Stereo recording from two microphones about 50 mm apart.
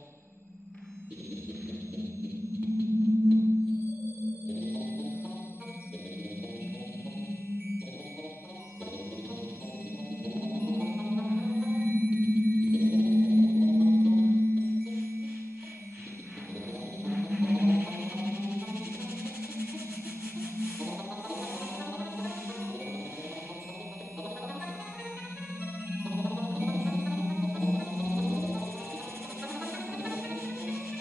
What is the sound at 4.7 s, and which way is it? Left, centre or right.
Music, right.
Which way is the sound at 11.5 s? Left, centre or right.
Right.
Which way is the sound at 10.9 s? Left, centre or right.
Centre.